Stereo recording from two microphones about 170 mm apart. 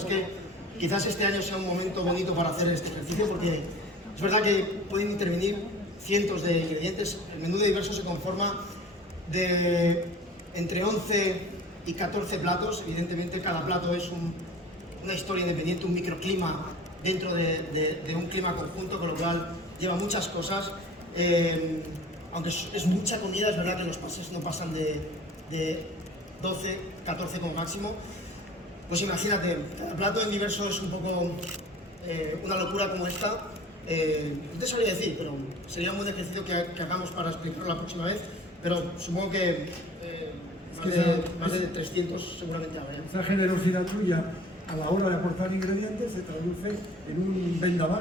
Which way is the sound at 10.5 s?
40° left (ahead or behind).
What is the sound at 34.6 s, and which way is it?
A man's voice, 40° left (ahead or behind).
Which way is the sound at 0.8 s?
40° left (ahead or behind).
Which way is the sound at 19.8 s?
35° left (ahead or behind).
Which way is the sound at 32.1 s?
40° left (ahead or behind).